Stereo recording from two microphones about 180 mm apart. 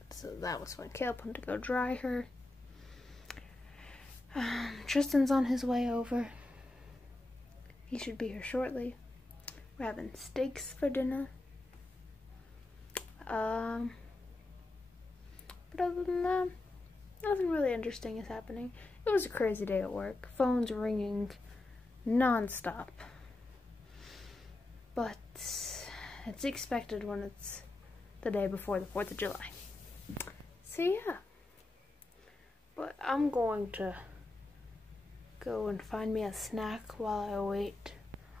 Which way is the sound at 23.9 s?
Centre (ahead or behind).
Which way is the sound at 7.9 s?
5° left (ahead or behind).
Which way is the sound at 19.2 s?
10° left (ahead or behind).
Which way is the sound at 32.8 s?
5° left (ahead or behind).